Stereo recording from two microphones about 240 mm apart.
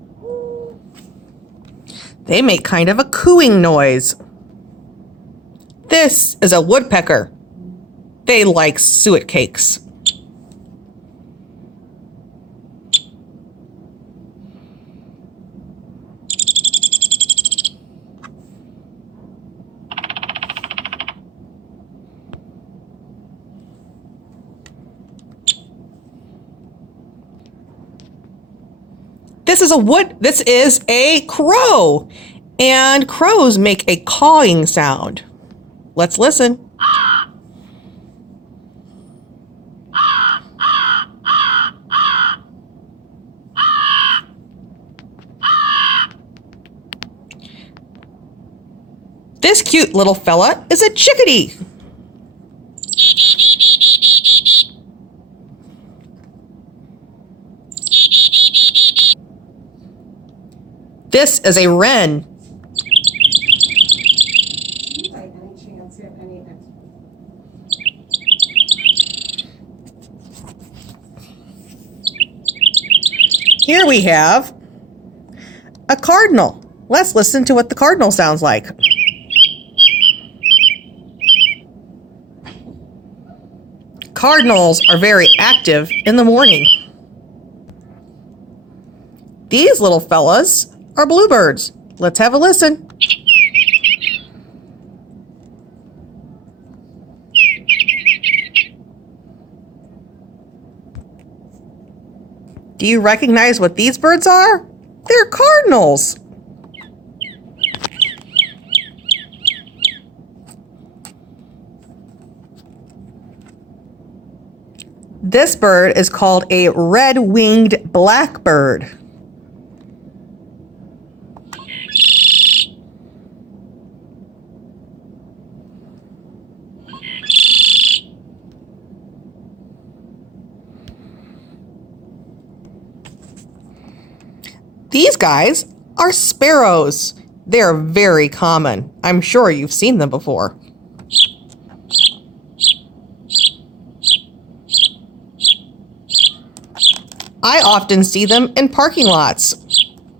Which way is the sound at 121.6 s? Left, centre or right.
Right.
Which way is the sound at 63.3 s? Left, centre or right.
Right.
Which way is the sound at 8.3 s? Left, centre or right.
Left.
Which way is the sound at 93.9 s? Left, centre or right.
Right.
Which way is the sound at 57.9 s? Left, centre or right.
Right.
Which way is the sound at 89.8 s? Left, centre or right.
Centre.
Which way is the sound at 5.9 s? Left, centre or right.
Left.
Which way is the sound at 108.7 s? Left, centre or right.
Right.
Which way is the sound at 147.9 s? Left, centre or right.
Centre.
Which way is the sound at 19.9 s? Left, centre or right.
Right.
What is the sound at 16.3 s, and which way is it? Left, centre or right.
Frog, right.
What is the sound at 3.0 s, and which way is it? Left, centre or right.
A man's voice, centre.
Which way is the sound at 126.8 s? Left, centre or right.
Right.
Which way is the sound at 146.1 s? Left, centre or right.
Right.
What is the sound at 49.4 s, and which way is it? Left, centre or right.
Speech, left.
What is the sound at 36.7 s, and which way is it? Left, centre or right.
Crow, right.